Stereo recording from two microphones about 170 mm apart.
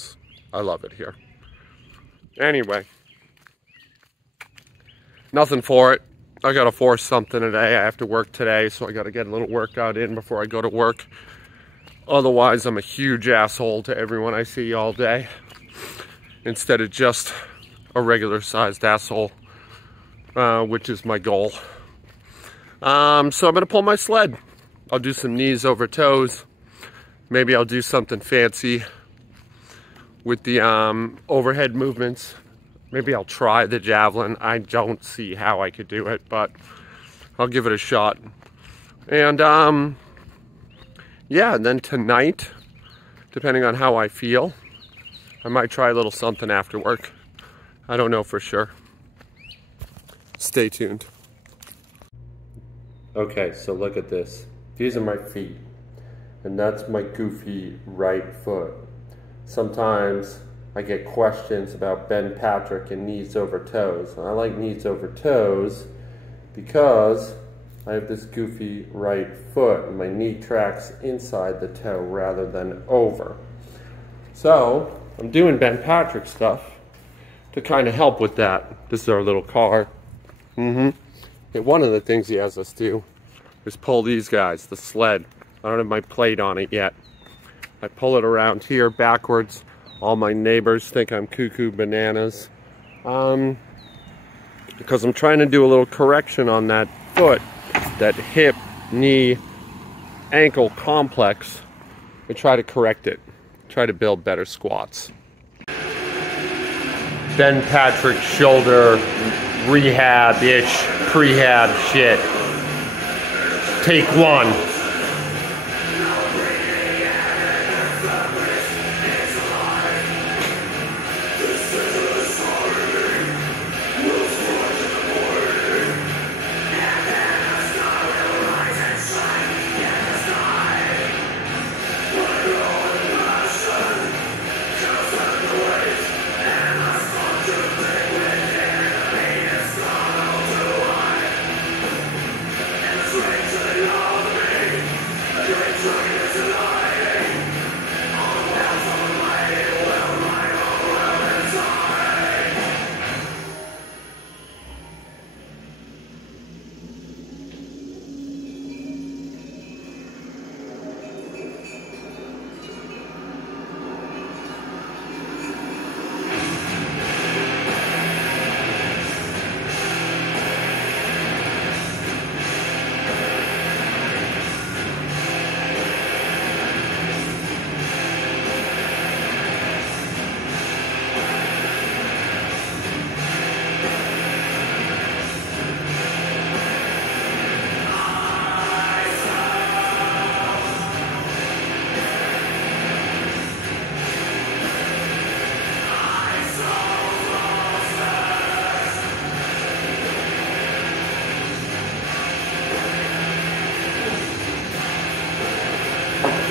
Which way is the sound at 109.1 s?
20° right (ahead or behind).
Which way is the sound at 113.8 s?
Centre (ahead or behind).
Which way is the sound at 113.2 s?
20° right (ahead or behind).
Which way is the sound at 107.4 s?
Centre (ahead or behind).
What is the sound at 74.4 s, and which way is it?
Speech, 15° left (ahead or behind).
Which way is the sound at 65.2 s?
15° left (ahead or behind).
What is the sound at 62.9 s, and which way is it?
Speech, 15° left (ahead or behind).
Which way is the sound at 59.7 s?
Centre (ahead or behind).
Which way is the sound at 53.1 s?
10° left (ahead or behind).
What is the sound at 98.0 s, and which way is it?
Speech, 5° left (ahead or behind).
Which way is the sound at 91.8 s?
15° left (ahead or behind).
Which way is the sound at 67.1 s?
15° right (ahead or behind).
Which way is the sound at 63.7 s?
Centre (ahead or behind).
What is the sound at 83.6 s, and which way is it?
Speech, centre (ahead or behind).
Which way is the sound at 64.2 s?
15° left (ahead or behind).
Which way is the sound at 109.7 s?
Centre (ahead or behind).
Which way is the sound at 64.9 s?
5° left (ahead or behind).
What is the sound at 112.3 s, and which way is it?
Vehicle, 20° right (ahead or behind).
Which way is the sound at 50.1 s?
20° right (ahead or behind).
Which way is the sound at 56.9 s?
15° left (ahead or behind).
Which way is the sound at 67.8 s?
15° left (ahead or behind).